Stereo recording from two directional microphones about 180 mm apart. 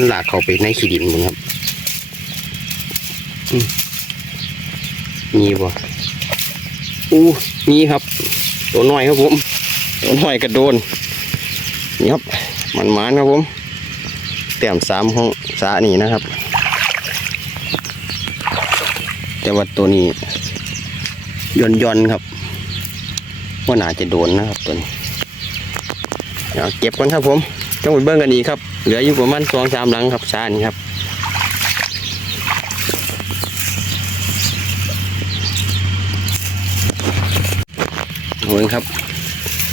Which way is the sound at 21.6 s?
15° left (ahead or behind).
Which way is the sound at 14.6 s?
10° left (ahead or behind).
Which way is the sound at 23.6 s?
15° left (ahead or behind).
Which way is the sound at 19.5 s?
15° left (ahead or behind).